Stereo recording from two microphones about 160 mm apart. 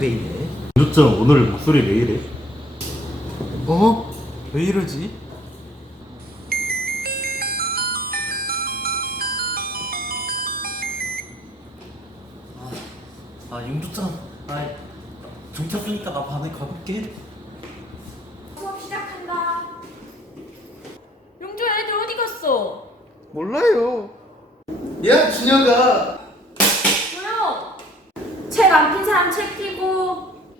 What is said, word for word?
왜 이래? 요즘 오늘 목소리 왜 이래? 어? 왜 이러지? 아, 아 윤주짱, 아, 종쳤으니까 나 반에 가볼게. 수업 시작한다. 용주 애들 어디 갔어? 몰라요. 야, 준혁아. 책 안 핀 사람 책 피고,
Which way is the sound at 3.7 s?
Centre (ahead or behind).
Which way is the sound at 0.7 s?
10° left (ahead or behind).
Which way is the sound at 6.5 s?
75° right (ahead or behind).